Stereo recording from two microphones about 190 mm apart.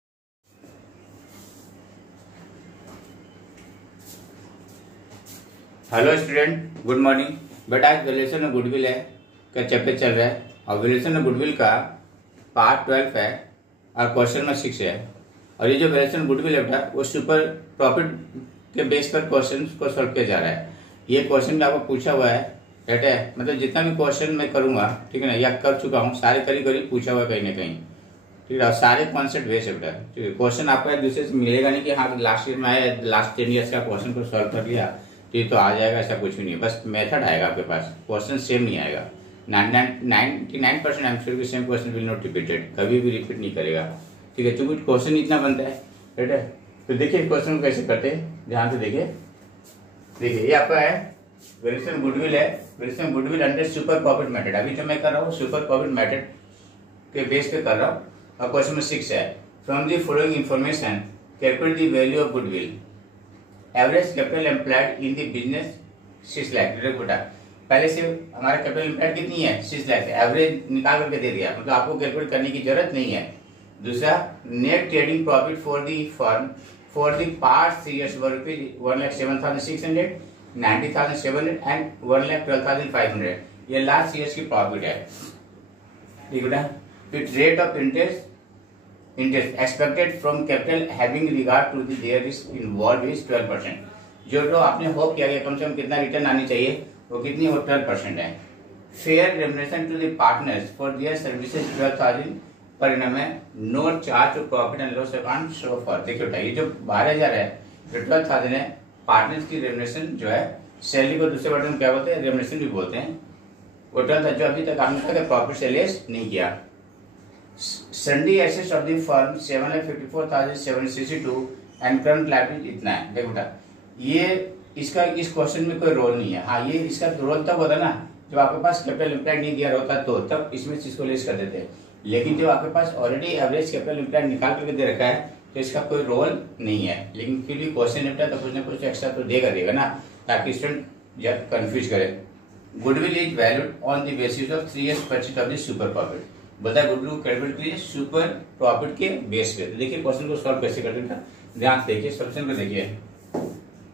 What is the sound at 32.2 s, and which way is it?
Speech, 25° left (ahead or behind).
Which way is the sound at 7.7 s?
25° left (ahead or behind).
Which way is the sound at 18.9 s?
25° left (ahead or behind).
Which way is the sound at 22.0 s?
30° left (ahead or behind).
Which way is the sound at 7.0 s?
10° left (ahead or behind).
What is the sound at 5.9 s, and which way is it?
A man's voice, centre (ahead or behind).